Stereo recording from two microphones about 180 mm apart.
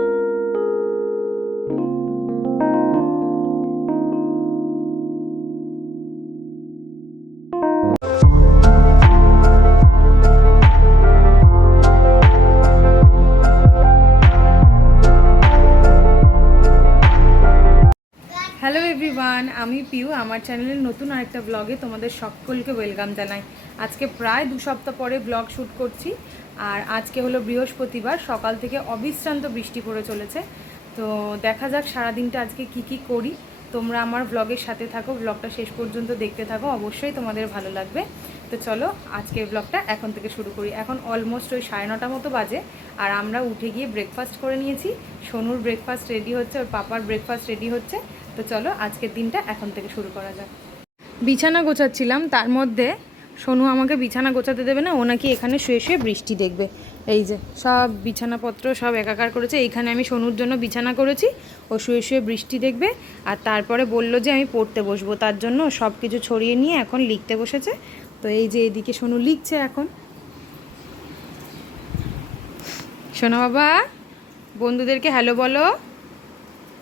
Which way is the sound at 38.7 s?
5° right (ahead or behind).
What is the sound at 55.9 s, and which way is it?
A woman's voice, 15° left (ahead or behind).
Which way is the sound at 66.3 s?
15° left (ahead or behind).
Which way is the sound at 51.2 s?
25° right (ahead or behind).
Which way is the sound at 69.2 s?
20° left (ahead or behind).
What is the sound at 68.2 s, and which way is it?
Speech, 20° left (ahead or behind).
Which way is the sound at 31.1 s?
10° right (ahead or behind).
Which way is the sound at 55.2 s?
10° left (ahead or behind).